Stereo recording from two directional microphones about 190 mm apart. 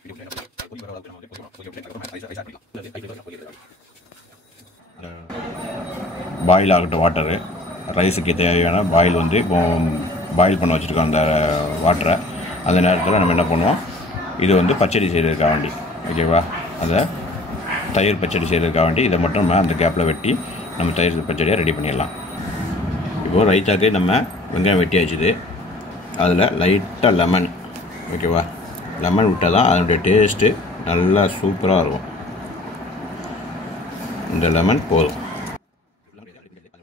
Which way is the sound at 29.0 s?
35° left (ahead or behind).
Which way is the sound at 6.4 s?
35° left (ahead or behind).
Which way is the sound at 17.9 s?
35° left (ahead or behind).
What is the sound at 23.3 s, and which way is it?
A man's voice, 35° left (ahead or behind).